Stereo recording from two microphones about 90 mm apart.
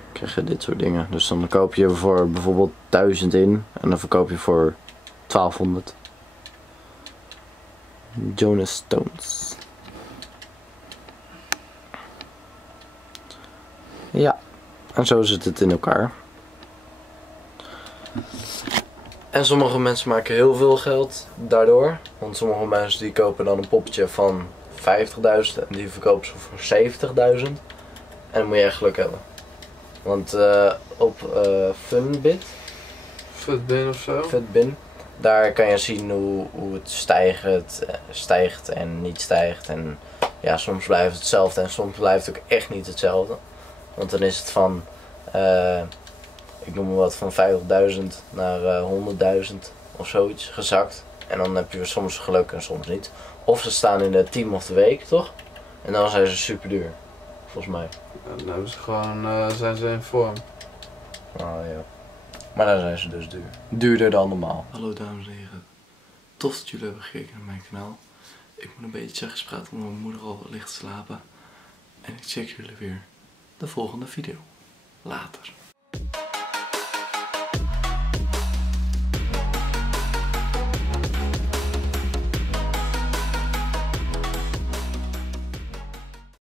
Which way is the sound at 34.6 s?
5° left (ahead or behind).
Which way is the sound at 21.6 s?
5° left (ahead or behind).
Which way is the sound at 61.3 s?
10° left (ahead or behind).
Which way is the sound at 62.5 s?
5° left (ahead or behind).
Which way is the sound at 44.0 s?
10° left (ahead or behind).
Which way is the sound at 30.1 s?
5° left (ahead or behind).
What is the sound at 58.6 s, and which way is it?
Speech, 50° left (ahead or behind).